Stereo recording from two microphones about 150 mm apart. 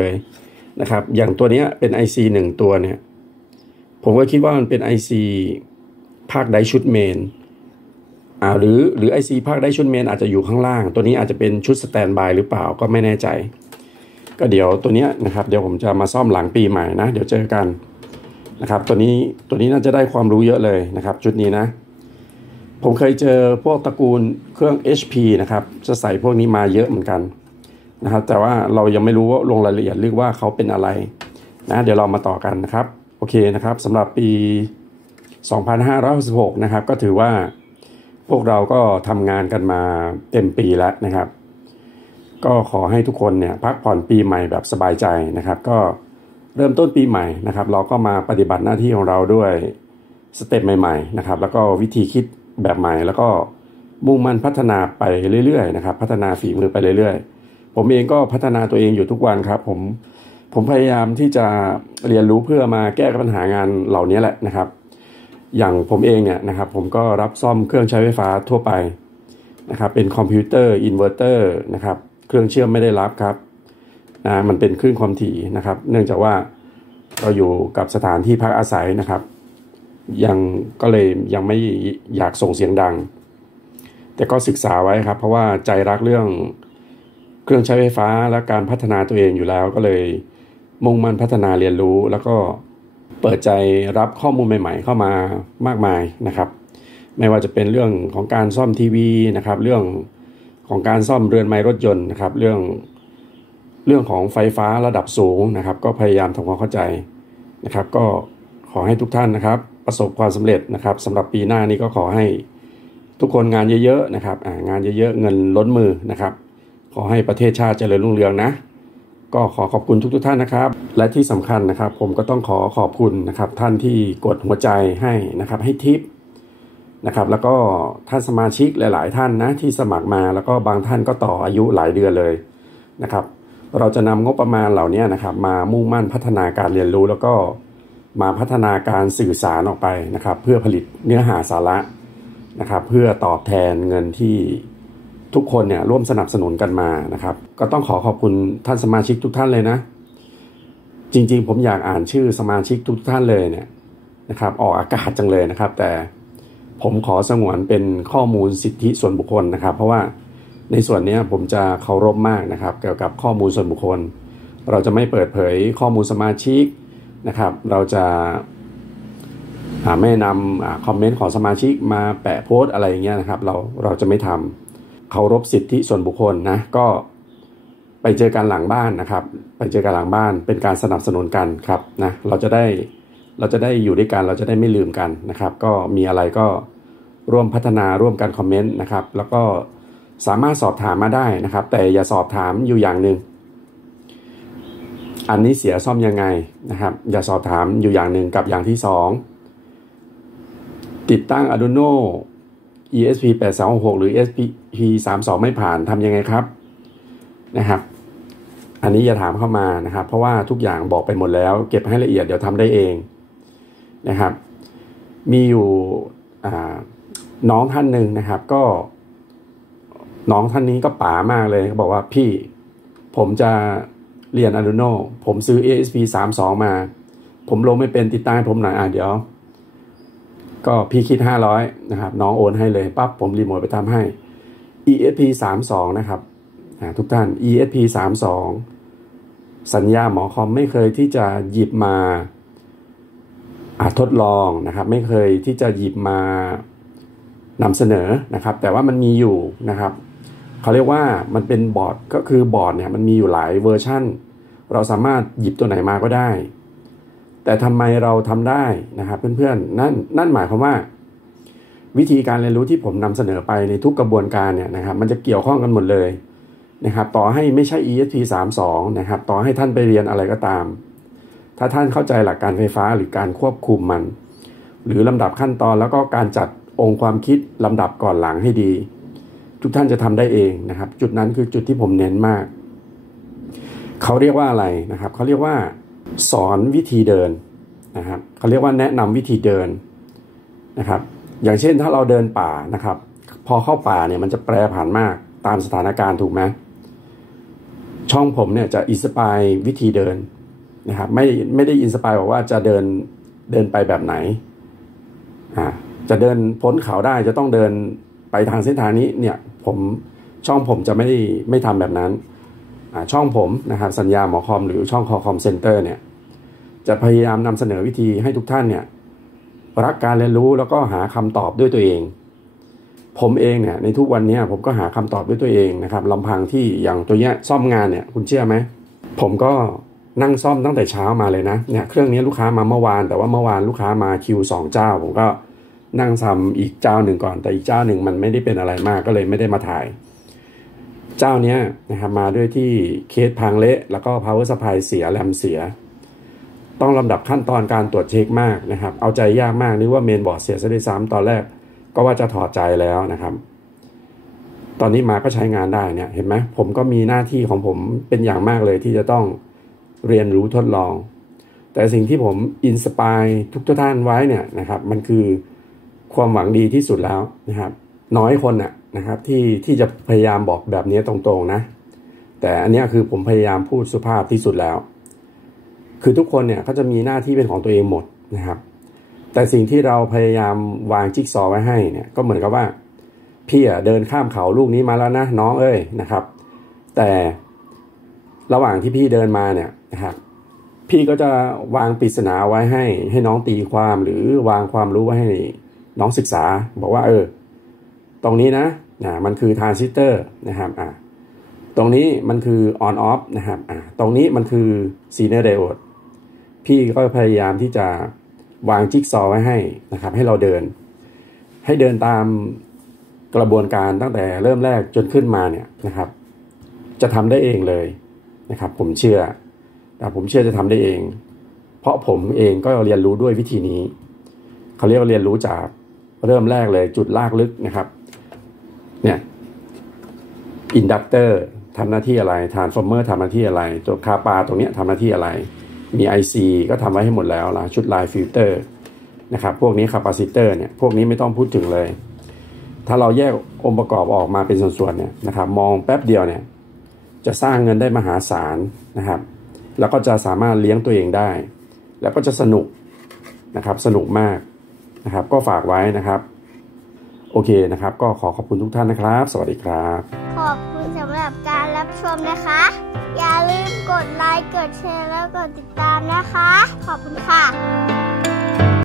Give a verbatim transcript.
เลยนะครับอย่างตัวนี้เป็น ไอ ซี หนึ่งตัวเนี่ยผมก็คิดว่ามันเป็น ไอ ซี ภาคไดชุดเมนอ่าหรือหรือ ไอ ซี ภาคไดชุดเมนอาจจะอยู่ข้างล่างตัวนี้อาจจะเป็นชุดสแตนด์บายหรือเปล่าก็ไม่แน่ใจก็เดี๋ยวตัวนี้นะครับเดี๋ยวผมจะมาซ่อมหลังปีใหม่นะเดี๋ยวเจอกันนะครับตัวนี้ตัวนี้น่าจะได้ความรู้เยอะเลยนะครับชุดนี้นะผมเคยเจอพวกตระกูลเครื่อง เอช พี นะครับจะใส่พวกนี้มาเยอะเหมือนกันนะครับแต่ว่าเรายังไม่รู้ว่าลงรายละเอียดเรียกว่าเขาเป็นอะไรนะเดี๋ยวเรามาต่อกันนะครับโอเคนะครับสำหรับปีสองพันห้าร้อยหกสิบหกนะครับก็ถือว่าพวกเราก็ทำงานกันมาเต็มปีแล้วนะครับก็ขอให้ทุกคนเนี่ยพักผ่อนปีใหม่แบบสบายใจนะครับก็เริ่มต้นปีใหม่นะครับเราก็มาปฏิบัติหน้าที่ของเราด้วยสเต็ปใหม่ๆนะครับแล้วก็วิธีคิดแบบใหม่แล้วก็มุ่งมั่นพัฒนาไปเรื่อยๆนะครับพัฒนาฝีมือไปเรื่อยๆผมเองก็พัฒนาตัวเองอยู่ทุกวันครับผมผมพยายามที่จะเรียนรู้เพื่อมาแก้ปัญหางานเหล่านี้แหละนะครับอย่างผมเองเนี่ยนะครับผมก็รับซ่อมเครื่องใช้ไฟฟ้าทั่วไปนะครับเป็นคอมพิวเตอร์อินเวอร์เตอร์นะครับเครื่องเชื่อมไม่ได้รับครับนะมันเป็นคลื่นความถี่นะครับเนื่องจากว่าเราอยู่กับสถานที่พักอาศัยนะครับยังก็เลยยังไม่อยากส่งเสียงดังแต่ก็ศึกษาไว้ครับเพราะว่าใจรักเรื่องเครื่องใช้ไฟฟ้าและการพัฒนาตัวเองอยู่แล้วก็เลยมุ่งมั่นพัฒนาเรียนรู้แล้วก็เปิดใจรับข้อมูลใหม่ๆเข้ามามากมายนะครับไม่ว่าจะเป็นเรื่องของการซ่อมทีวีนะครับเรื่องของการซ่อมเรือนไม้รถยนต์นะครับเรื่องเรื่องของไฟฟ้าระดับสูงนะครับก็พยายามทำความเข้าใจนะครับก็ขอให้ทุกท่านนะครับประสบความสำเร็จนะครับสำหรับปีหน้านี้ก็ขอให้ทุกคนงานเยอะๆนะครับอ่างานเยอะๆเงินล้นมือนะครับขอให้ประเทศชาติเจริญรุ่งเรืองนะก็ขอขอบคุณทุกๆท่านนะครับและที่สำคัญนะครับผมก็ต้องขอขอบคุณนะครับท่านที่กดหัวใจให้นะครับให้ทิปนะครับแล้วก็ท่านสมาชิกหลายๆท่านนะที่สมัครมาแล้วก็บางท่านก็ต่ออายุหลายเดือนเลยนะครับเราจะนำงบประมาณเหล่านี้นะครับมามุ่งมั่นพัฒนาการเรียนรู้แล้วก็มาพัฒนาการสื่อสารออกไปนะครับเพื่อผลิตเนื้อหาสาระนะครับเพื่อตอบแทนเงินที่ทุกคนเนี่ยร่วมสนับสนุนกันมานะครับก็ต้องขอขอบคุณท่านสมาชิกทุกท่านเลยนะจริงๆผมอยากอ่านชื่อสมาชิกทุกท่านเลยเนี่ยนะครับออกอากาศจังเลยนะครับแต่ผมขอสงวนเป็นข้อมูลสิทธิส่วนบุคคลนะครับเพราะว่าในส่วนนี้ผมจะเคารพมากนะครับเกี่ยวกับข้อมูลส่วนบุคคลเราจะไม่เปิดเผยข้อมูลสมาชิกนะครับเราจะไม่นำคอมเมนต์ของสมาชิกมาแปะโพสต์อะไรอย่างเงี้ยนะครับเราเราจะไม่ทำเคารพสิทธิส่วนบุคคลนะก็ไปเจอกันหลังบ้านนะครับไปเจอกันหลังบ้านเป็นการสนับสนุนกันครับนะเราจะได้เราจะได้อยู่ด้วยกันเราจะได้ไม่ลืมกันนะครับก็มีอะไรก็ร่วมพัฒนาร่วมกันคอมเมนต์นะครับแล้วก็สามารถสอบถามมาได้นะครับแต่อย่าสอบถามอยู่อย่างหนึ่งอันนี้เสียซ่อมยังไงนะครับอย่าสอบถามอยู่อย่างหนึ่งกับอย่างที่สองติดตั้ง Arduino อี เอส พี แปดสองหกหก หรือ อี เอส พี สามสิบสองไม่ผ่านทำยังไงครับนะครับอันนี้อย่าถามเข้ามานะครับเพราะว่าทุกอย่างบอกไปหมดแล้วเก็บให้ละเอียดเดี๋ยวทำได้เองนะครับมีอยู่น้องท่านหนึ่งนะครับก็น้องท่านนี้ก็ป๋ามากเลยเขาบอกว่าพี่ผมจะเรียน Arduino ผมซื้อ อี เอส พี สามสิบสองมาผมลงไม่เป็นติดตั้งผมหน่อยอ่ะเดี๋ยวก็พี่คิดห้าร้อยนะครับน้องโอนให้เลยปั๊บผมรีโมทไปทำให้ อี เอส พี สามสิบสองนะครับทุกท่าน อี เอส พี สามสิบสองสัญญาหมอคอมไม่เคยที่จะหยิบมา ทดลองนะครับไม่เคยที่จะหยิบมานำเสนอนะครับแต่ว่ามันมีอยู่นะครับเขาเรียกว่ามันเป็นบอร์ดก็คือบอร์ดเนี่ยมันมีอยู่หลายเวอร์ชันเราสามารถหยิบตัวไหนมาก็ได้แต่ทำไมเราทำได้นะครับเพื่อนๆนั่นนั่นหมายความว่าวิธีการเรียนรู้ที่ผมนำเสนอไปในทุกกระบวนการเนี่ยนะครับมันจะเกี่ยวข้องกันหมดเลยนะครับต่อให้ไม่ใช่ อี เอส พี สามสิบสองนะครับต่อให้ท่านไปเรียนอะไรก็ตามถ้าท่านเข้าใจหลักการไฟฟ้าหรือการควบคุมมันหรือลำดับขั้นตอนแล้วก็การจัดองค์ความคิดลำดับก่อนหลังให้ดีทุกท่านจะทำได้เองนะครับจุดนั้นคือจุดที่ผมเน้นมากเขาเรียกว่าอะไรนะครับเขาเรียกว่าสอนวิธีเดินนะครับเขาเรียกว่าแนะนำวิธีเดินนะครับอย่างเช่นถ้าเราเดินป่านะครับพอเข้าป่าเนี่ยมันจะแปรผันมากตามสถานการณ์ถูกไหมช่องผมเนี่ยจะอินสปายวิธีเดินนะครับไม่ไม่ได้อินสปายบอกว่าจะเดินเดินไปแบบไหนอ่าจะเดินพ้นเขาได้จะต้องเดินไปทางเส้นทางนี้เนี่ยผมช่องผมจะไม่ไม่ทำแบบนั้นอ่าช่องผมนะครับสัญญาหมอคอมหรือช่องคอคอมเซ็นเตอร์เนี่ยจะพยายามนำเสนอวิธีให้ทุกท่านเนี่ยรักการเรียนรู้แล้วก็หาคำตอบด้วยตัวเองผมเองเนี่ยในทุกวันนี้ผมก็หาคำตอบด้วยตัวเองนะครับลำพังที่อย่างตัวเนี้ยซ่อมงานเนี่ยคุณเชื่อไหมผมก็นั่งซ่อมตั้งแต่เช้ามาเลยนะเนี่ยเครื่องนี้ลูกค้ามาเมื่อวานแต่ว่าเมื่อวานลูกค้ามาคิวสองเจ้าผมก็นั่งทำอีกเจ้าหนึ่งก่อนแต่อีกเจ้าหนึ่งมันไม่ได้เป็นอะไรมากก็เลยไม่ได้มาถ่ายเจ้านี้นะครับมาด้วยที่เคสพังเละแล้วก็ power supply เสียแรมเสียต้องลำดับขั้นตอนการตรวจเช็คมากนะครับเอาใจยากมากนึกว่าเมนบอร์ดเสียซะด้วยซ้ำตอนแรกก็ว่าจะถอดใจแล้วนะครับตอนนี้มาก็ใช้งานได้เนี่ยเห็นไหมผมก็มีหน้าที่ของผมเป็นอย่างมากเลยที่จะต้องเรียนรู้ทดลองแต่สิ่งที่ผมอินสปายทุกท่านไว้เนี่ยนะครับมันคือความหวังดีที่สุดแล้วนะครับน้อยคนน่ะนะครับที่ที่จะพยายามบอกแบบนี้ตรงๆนะแต่อันนี้คือผมพยายามพูดสุภาพที่สุดแล้วคือทุกคนเนี่ยเขาจะมีหน้าที่เป็นของตัวเองหมดนะครับแต่สิ่งที่เราพยายามวางจิ๊กซอว์ไว้ให้เนี่ยก็เหมือนกับว่าพี่อ่ะเดินข้ามเขาลูกนี้มาแล้วนะน้องเอ้ยนะครับแต่ระหว่างที่พี่เดินมาเนี่ยนะครับพี่ก็จะวางปริศนาไว้ให้ให้น้องตีความหรือวางความรู้ไว้ให้น้องศึกษาบอกว่าเออตรงนี้นะนะมันคือทรานซิสเตอร์นะครับอ่ะตรงนี้มันคือออนออฟนะครับอ่ะตรงนี้มันคือซีเนอร์ไดโอดพี่ก็พยายามที่จะวางจิ๊กซอว์ไว้ให้นะครับให้เราเดินให้เดินตามกระบวนการตั้งแต่เริ่มแรกจนขึ้นมาเนี่ยนะครับจะทำได้เองเลยนะครับผมเชื่อแต่ผมเชื่อจะทำได้เองเพราะผมเองก็เรียนรู้ด้วยวิธีนี้เขาเรียกว่าเรียนรู้จากเริ่มแรกเลยจุดลากลึกนะครับเนี่ยอินดักเตอร์ทำหน้าที่อะไรทรานส์ฟอร์เมอร์ทำหน้าที่อะไรตัวคาปาตรงนี้ทำหน้าที่อะไรมี ไอ ซี ก็ทำไว้ให้หมดแล้วล่ะชุดไลน์ฟิลเตอร์นะครับพวกนี้คาปาซิเตอร์เนี่ยพวกนี้ไม่ต้องพูดถึงเลยถ้าเราแยกองค์ประกอบออกมาเป็นส่วนๆเนี่ยนะครับมองแป๊บเดียวเนี่ยจะสร้างเงินได้มหาศาลนะครับแล้วก็จะสามารถเลี้ยงตัวเองได้แล้วก็จะสนุกนะครับสนุกมากนะครับก็ฝากไว้นะครับโอเคนะครับก็ขอขอบคุณทุกท่านนะครับสวัสดีครับขอบคุณสำหรับการรับชมนะคะอย่าลืมกดไลค์กดแชร์แล้วกดติดตามนะคะขอบคุณค่ะ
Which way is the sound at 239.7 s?
15° left (ahead or behind).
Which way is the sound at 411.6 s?
15° left (ahead or behind).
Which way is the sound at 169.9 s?
10° left (ahead or behind).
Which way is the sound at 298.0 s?
10° left (ahead or behind).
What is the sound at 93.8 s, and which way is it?
Speech, 5° left (ahead or behind).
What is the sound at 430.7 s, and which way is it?
Speech, 10° left (ahead or behind).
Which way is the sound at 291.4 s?
10° left (ahead or behind).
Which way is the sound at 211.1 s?
10° left (ahead or behind).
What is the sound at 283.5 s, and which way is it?
Speech, 15° left (ahead or behind).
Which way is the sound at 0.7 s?
10° left (ahead or behind).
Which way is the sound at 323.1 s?
15° left (ahead or behind).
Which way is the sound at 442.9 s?
15° left (ahead or behind).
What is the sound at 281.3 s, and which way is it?
Speech, 10° left (ahead or behind).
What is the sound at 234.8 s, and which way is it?
Speech, 10° left (ahead or behind).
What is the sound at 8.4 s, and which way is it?
Speech, 5° left (ahead or behind).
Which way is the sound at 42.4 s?
10° left (ahead or behind).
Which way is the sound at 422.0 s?
10° left (ahead or behind).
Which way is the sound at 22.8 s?
Centre (ahead or behind).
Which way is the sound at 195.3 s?
10° left (ahead or behind).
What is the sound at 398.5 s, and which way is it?
Speech, 15° left (ahead or behind).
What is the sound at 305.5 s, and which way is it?
Speech, 10° left (ahead or behind).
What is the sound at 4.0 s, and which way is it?
Speech, centre (ahead or behind).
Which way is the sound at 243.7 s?
15° left (ahead or behind).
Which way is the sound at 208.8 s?
15° left (ahead or behind).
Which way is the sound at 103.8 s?
Centre (ahead or behind).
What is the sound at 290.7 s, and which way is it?
Dog, 15° left (ahead or behind).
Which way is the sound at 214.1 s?
10° left (ahead or behind).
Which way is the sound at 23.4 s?
Centre (ahead or behind).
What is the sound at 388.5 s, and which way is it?
Speech, 15° left (ahead or behind).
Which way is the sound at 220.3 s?
10° left (ahead or behind).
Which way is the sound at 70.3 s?
10° left (ahead or behind).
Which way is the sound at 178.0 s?
10° left (ahead or behind).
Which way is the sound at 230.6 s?
10° left (ahead or behind).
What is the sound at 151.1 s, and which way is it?
Speech, 10° left (ahead or behind).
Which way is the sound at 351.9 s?
15° left (ahead or behind).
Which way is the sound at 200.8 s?
10° left (ahead or behind).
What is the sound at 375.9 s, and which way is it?
Speech, 15° left (ahead or behind).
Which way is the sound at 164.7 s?
10° left (ahead or behind).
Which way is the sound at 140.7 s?
15° left (ahead or behind).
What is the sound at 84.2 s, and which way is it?
Speech, 5° left (ahead or behind).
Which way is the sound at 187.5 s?
10° left (ahead or behind).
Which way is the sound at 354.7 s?
10° left (ahead or behind).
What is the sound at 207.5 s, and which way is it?
Speech, 10° left (ahead or behind).